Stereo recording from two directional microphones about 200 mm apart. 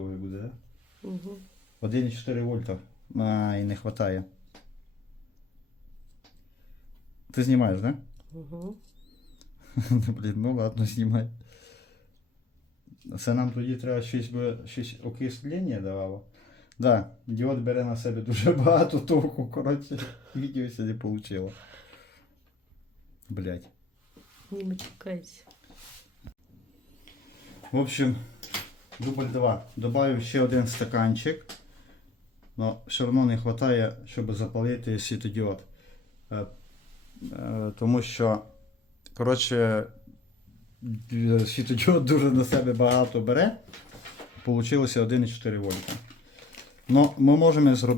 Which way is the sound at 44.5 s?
65° left (ahead or behind).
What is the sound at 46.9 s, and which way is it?
Speech, 60° left (ahead or behind).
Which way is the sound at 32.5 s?
70° left (ahead or behind).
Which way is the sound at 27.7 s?
65° left (ahead or behind).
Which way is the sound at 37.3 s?
50° left (ahead or behind).